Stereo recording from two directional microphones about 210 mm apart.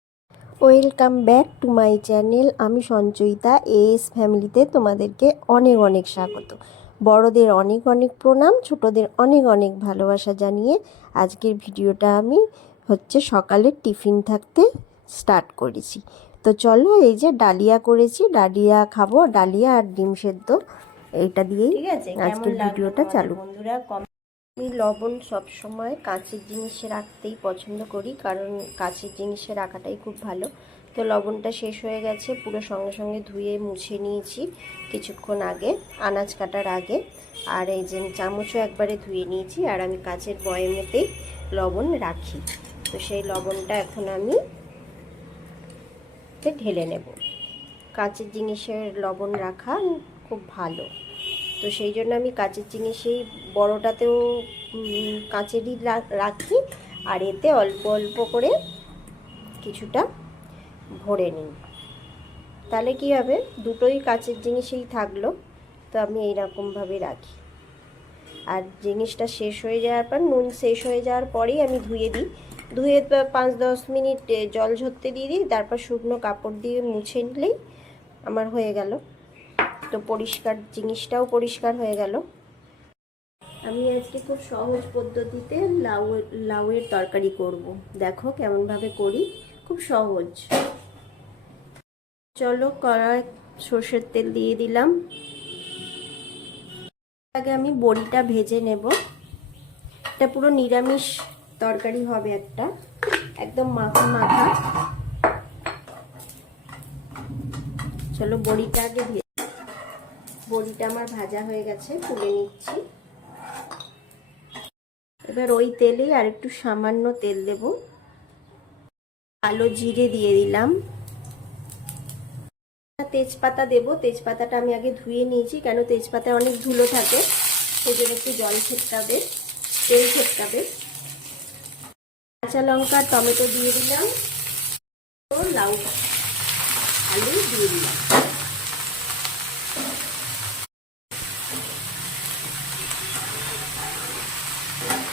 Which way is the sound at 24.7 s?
Centre (ahead or behind).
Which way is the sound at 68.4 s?
Centre (ahead or behind).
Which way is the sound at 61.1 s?
Centre (ahead or behind).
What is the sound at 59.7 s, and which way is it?
Speech, centre (ahead or behind).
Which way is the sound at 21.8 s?
Centre (ahead or behind).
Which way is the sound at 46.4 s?
5° right (ahead or behind).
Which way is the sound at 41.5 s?
Centre (ahead or behind).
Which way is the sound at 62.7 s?
Centre (ahead or behind).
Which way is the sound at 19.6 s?
15° left (ahead or behind).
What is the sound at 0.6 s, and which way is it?
Speech, 35° left (ahead or behind).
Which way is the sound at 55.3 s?
Centre (ahead or behind).